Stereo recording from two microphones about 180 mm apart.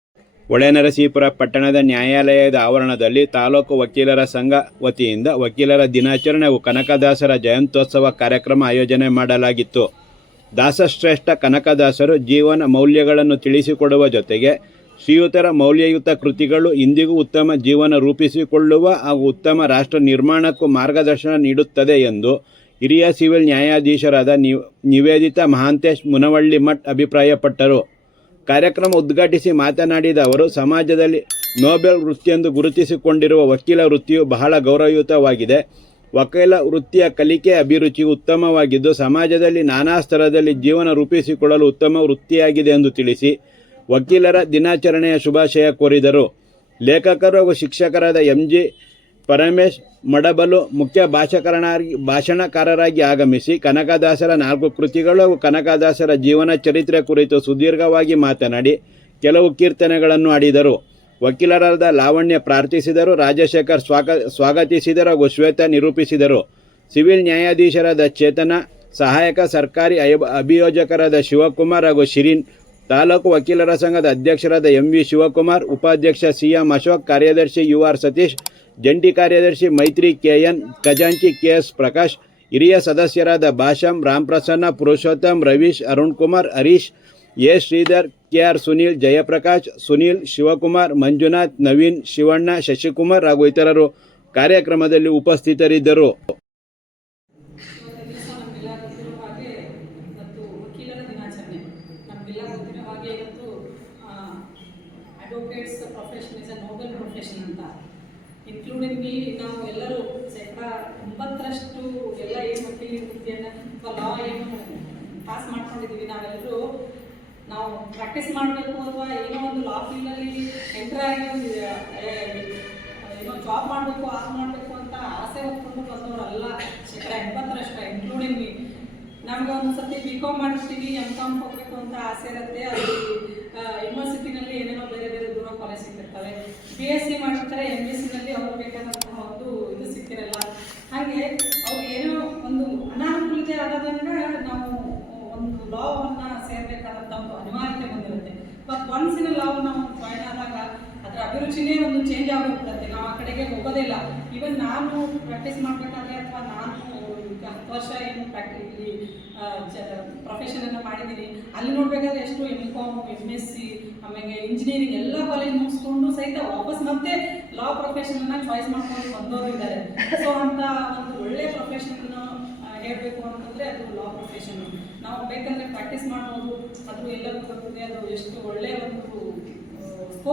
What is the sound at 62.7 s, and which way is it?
A man's voice, 5° left (ahead or behind).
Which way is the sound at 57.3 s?
45° left (ahead or behind).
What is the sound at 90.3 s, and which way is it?
Speech, 50° left (ahead or behind).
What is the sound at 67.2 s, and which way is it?
A man's voice, 5° left (ahead or behind).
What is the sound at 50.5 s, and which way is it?
A man's voice, 50° left (ahead or behind).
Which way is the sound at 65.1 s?
50° left (ahead or behind).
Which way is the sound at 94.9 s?
50° left (ahead or behind).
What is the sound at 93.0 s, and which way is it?
Speech, 55° left (ahead or behind).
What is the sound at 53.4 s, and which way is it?
A man's voice, 50° left (ahead or behind).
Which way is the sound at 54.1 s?
Centre (ahead or behind).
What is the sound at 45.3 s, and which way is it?
A man's voice, 50° left (ahead or behind).